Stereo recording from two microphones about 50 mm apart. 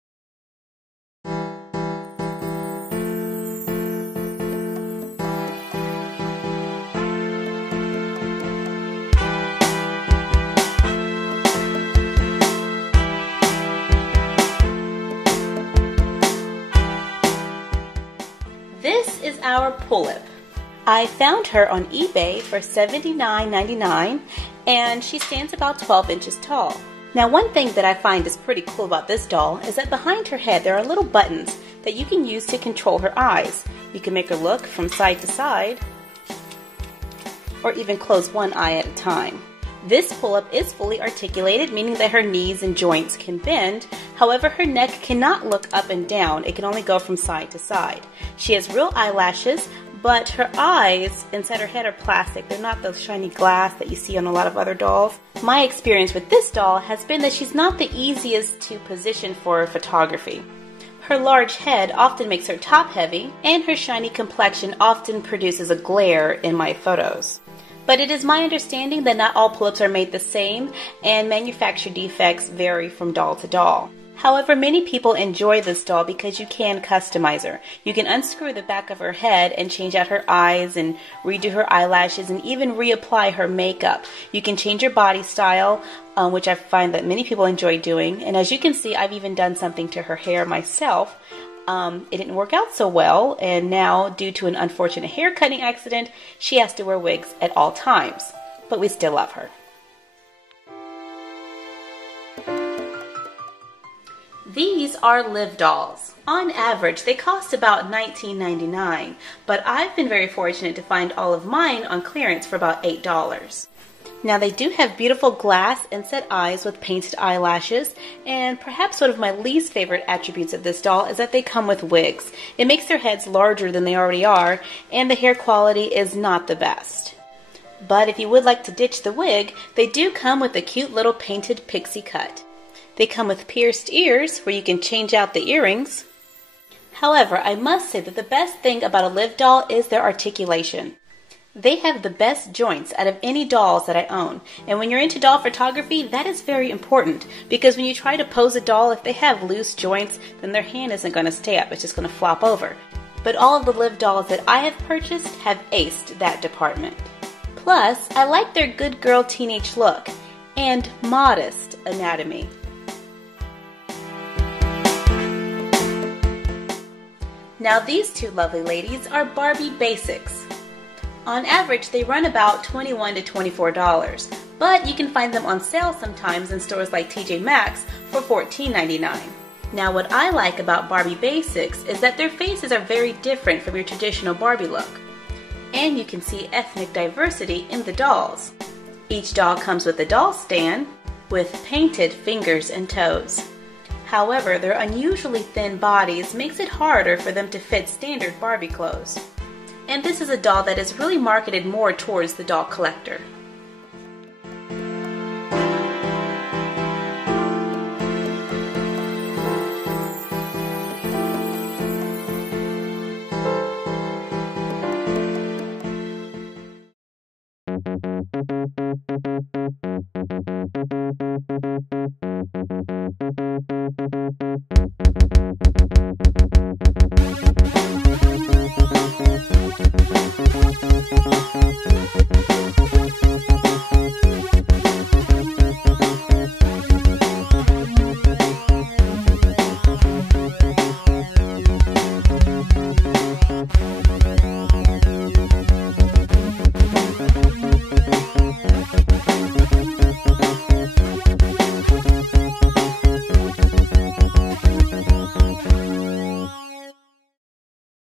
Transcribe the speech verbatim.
This is our pulip. I found her on eBay for seventy-nine ninety-nine, and she stands about twelve inches tall. Now, one thing that I find is pretty cool about this doll is that behind her head there are little buttons that you can use to control her eyes. You can make her look from side to side, or even close one eye at a time. This pulip is fully articulated, meaning that her knees and joints can bend. However, her neck cannot look up and down. It can only go from side to side. She has real eyelashes, but her eyes inside her head are plastic. They're not the shiny glass that you see on a lot of other dolls. My experience with this doll has been that she's not the easiest to position for photography. Her large head often makes her top heavy, and her shiny complexion often produces a glare in my photos. But it is my understanding that not all pulips are made the same, and manufacture defects vary from doll to doll. However, many people enjoy this doll because you can customize her. You can unscrew the back of her head and change out her eyes and redo her eyelashes and even reapply her makeup. You can change her body style, um, which I find that many people enjoy doing. And as you can see, I've even done something to her hair myself. Um, it didn't work out so well, and now, due to an unfortunate hair cutting accident, she has to wear wigs at all times. But we still love her. These are Liv dolls. On average, they cost about nineteen ninety-nine, but I've been very fortunate to find all of mine on clearance for about eight dollars. Now, they do have beautiful glass inset eyes with painted eyelashes, and perhaps one of my least favorite attributes of this doll is that they come with wigs. It makes their heads larger than they already are, and the hair quality is not the best. But if you would like to ditch the wig, they do come with a cute little painted pixie cut. They come with pierced ears where you can change out the earrings. However, I must say that the best thing about a Liv doll is their articulation. They have the best joints out of any dolls that I own. And when you're into doll photography, that is very important, because when you try to pose a doll, if they have loose joints, then their hand isn't going to stay up, it's just going to flop over. But all of the Liv dolls that I have purchased have aced that department. Plus, I like their good girl teenage look and modest anatomy. Now, these two lovely ladies are Barbie Basics. On average, they run about twenty-one to twenty-four dollars, but you can find them on sale sometimes in stores like T J Maxx for fourteen ninety-nine. Now, what I like about Barbie Basics is that their faces are very different from your traditional Barbie look, and you can see ethnic diversity in the dolls. Each doll comes with a doll stand with painted fingers and toes. However, their unusually thin bodies makes it harder for them to fit standard Barbie clothes. And this is a doll that is really marketed more towards the doll collector.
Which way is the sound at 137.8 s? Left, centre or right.
Left.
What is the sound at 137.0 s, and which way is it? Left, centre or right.
A woman's voice, centre.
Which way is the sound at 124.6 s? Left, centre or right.
Left.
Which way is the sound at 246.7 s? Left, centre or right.
Centre.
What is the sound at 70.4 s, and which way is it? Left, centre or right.
Speech, right.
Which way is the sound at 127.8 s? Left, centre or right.
Centre.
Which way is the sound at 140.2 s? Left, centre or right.
Left.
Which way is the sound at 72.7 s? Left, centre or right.
Right.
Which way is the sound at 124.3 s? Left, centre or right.
Centre.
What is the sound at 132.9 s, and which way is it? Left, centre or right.
A woman's voice, centre.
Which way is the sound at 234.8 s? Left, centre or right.
Centre.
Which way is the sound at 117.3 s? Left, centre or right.
Left.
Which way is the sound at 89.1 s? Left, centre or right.
Centre.